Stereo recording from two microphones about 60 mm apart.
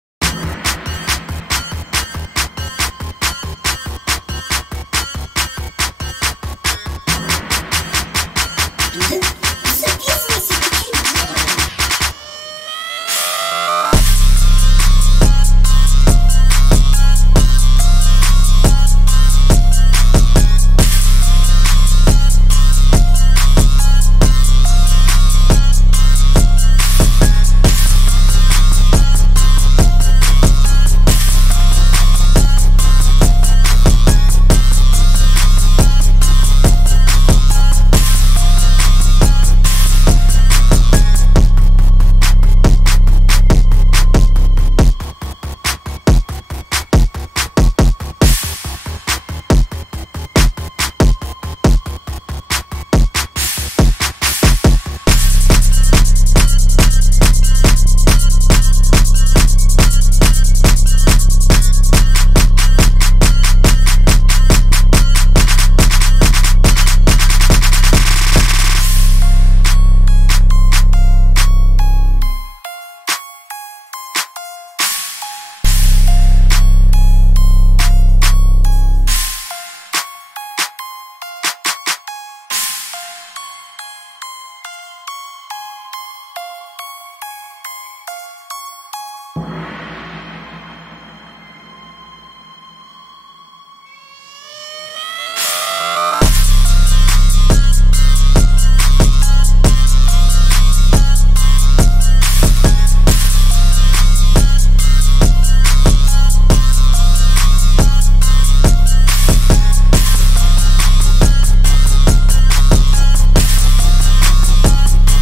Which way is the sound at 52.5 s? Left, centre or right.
Centre.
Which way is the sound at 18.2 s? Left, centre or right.
Centre.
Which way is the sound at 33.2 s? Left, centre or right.
Centre.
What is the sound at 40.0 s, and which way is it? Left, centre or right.
Music, centre.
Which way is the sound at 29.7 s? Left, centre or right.
Centre.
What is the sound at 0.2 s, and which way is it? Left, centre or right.
Music, centre.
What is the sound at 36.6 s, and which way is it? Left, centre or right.
Music, centre.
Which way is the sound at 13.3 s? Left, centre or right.
Centre.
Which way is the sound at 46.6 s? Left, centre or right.
Centre.